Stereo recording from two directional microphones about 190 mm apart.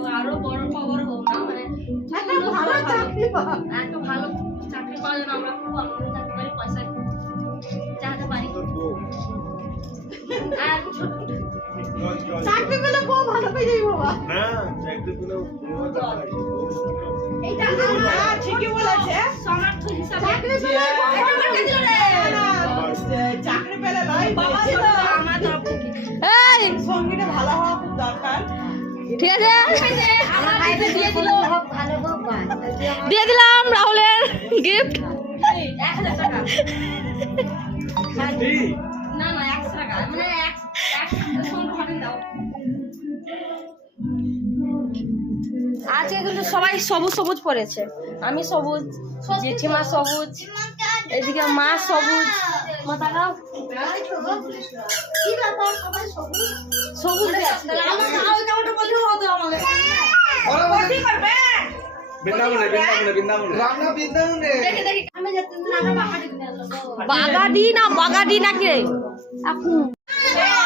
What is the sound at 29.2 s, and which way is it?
A child's voice, 20° left (ahead or behind).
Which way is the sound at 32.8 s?
Centre (ahead or behind).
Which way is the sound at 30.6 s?
Centre (ahead or behind).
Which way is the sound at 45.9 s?
15° right (ahead or behind).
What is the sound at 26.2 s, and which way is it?
Music, 15° left (ahead or behind).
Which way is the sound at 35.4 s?
Centre (ahead or behind).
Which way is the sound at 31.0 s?
15° left (ahead or behind).